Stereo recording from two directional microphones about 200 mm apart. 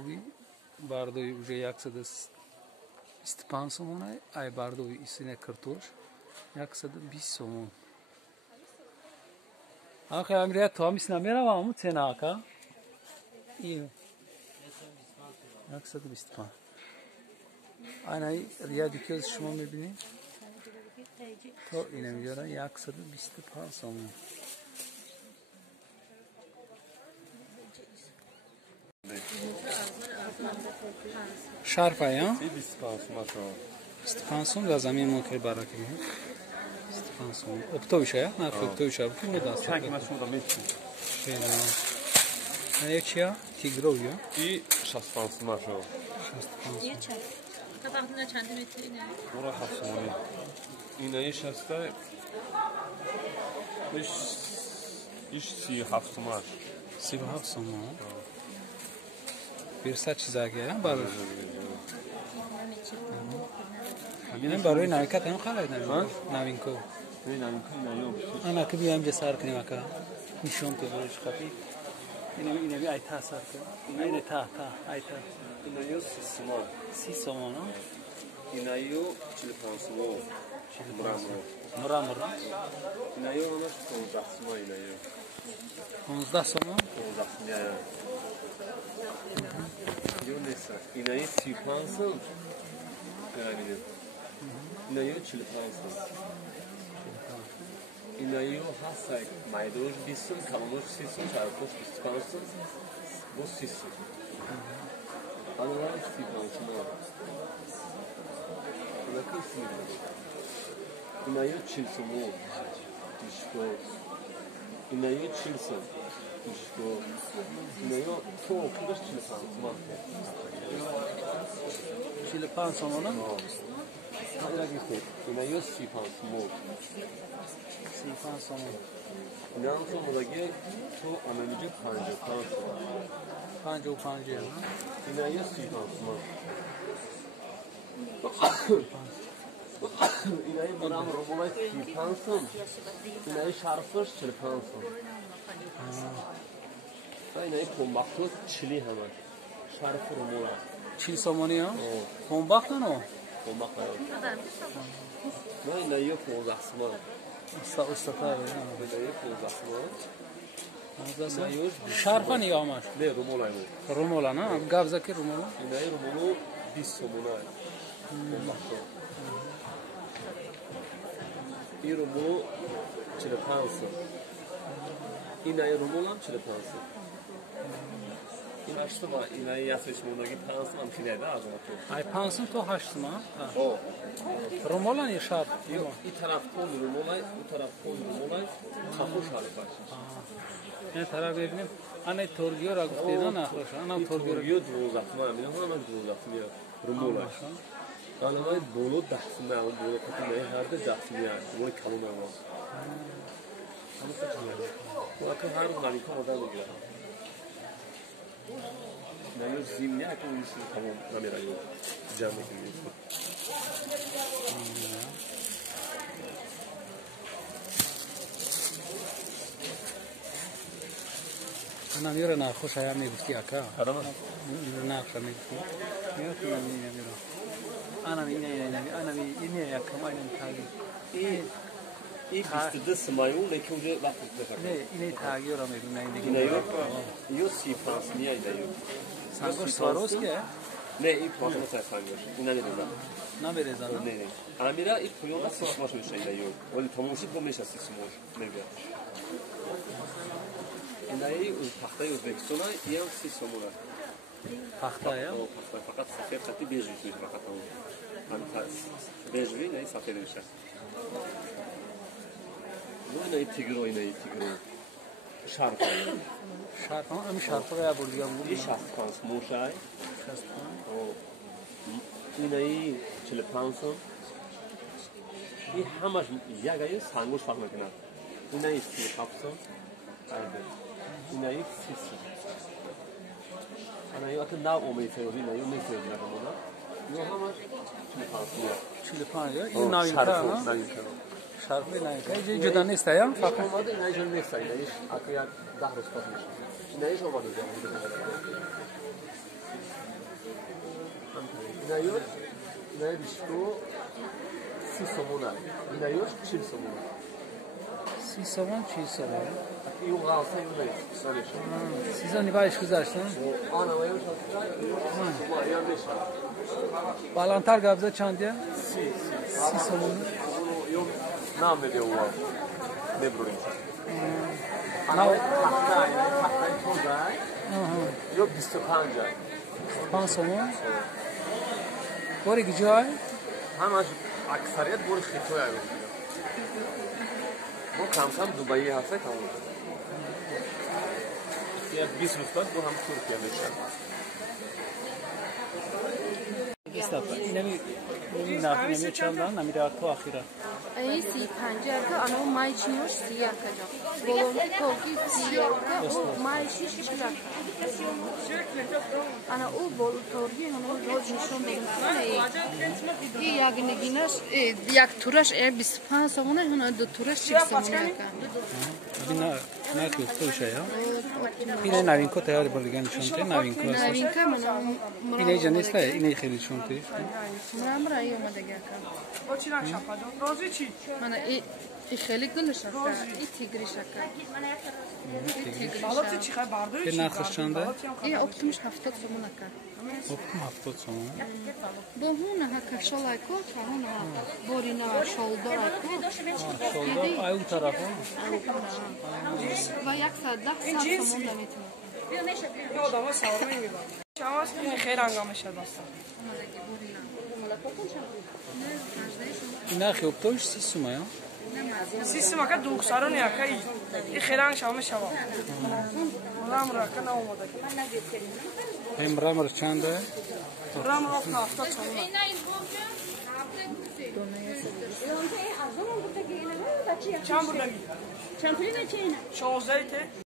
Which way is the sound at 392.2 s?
50° left (ahead or behind).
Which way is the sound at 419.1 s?
15° left (ahead or behind).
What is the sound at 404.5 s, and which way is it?
A woman's voice, centre (ahead or behind).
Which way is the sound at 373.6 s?
55° left (ahead or behind).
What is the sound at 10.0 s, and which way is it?
Speech, 5° right (ahead or behind).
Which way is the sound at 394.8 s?
30° left (ahead or behind).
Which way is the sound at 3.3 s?
Centre (ahead or behind).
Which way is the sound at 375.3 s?
50° left (ahead or behind).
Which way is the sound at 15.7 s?
15° left (ahead or behind).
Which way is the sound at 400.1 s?
30° left (ahead or behind).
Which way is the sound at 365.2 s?
75° left (ahead or behind).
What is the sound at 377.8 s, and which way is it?
Speech, 60° left (ahead or behind).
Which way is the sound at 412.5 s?
Centre (ahead or behind).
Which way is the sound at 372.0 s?
Centre (ahead or behind).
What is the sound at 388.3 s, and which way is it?
A woman's voice, 55° left (ahead or behind).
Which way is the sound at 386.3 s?
45° left (ahead or behind).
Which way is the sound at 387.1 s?
Centre (ahead or behind).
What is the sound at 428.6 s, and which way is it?
A woman's voice, 60° left (ahead or behind).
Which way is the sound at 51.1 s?
5° right (ahead or behind).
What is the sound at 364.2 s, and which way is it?
Speech, 30° left (ahead or behind).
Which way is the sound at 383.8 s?
60° left (ahead or behind).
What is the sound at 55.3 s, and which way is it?
A man's voice, 30° left (ahead or behind).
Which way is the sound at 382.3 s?
60° left (ahead or behind).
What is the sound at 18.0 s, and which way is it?
Speech, 15° left (ahead or behind).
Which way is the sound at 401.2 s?
35° left (ahead or behind).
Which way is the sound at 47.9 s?
55° left (ahead or behind).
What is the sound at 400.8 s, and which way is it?
Speech, 45° left (ahead or behind).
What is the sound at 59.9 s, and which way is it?
Speech, 5° left (ahead or behind).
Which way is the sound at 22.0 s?
20° left (ahead or behind).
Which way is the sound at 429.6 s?
25° left (ahead or behind).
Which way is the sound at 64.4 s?
10° left (ahead or behind).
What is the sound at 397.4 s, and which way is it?
A woman's voice, centre (ahead or behind).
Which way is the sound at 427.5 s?
30° left (ahead or behind).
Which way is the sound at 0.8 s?
Centre (ahead or behind).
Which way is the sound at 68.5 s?
5° right (ahead or behind).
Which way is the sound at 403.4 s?
35° left (ahead or behind).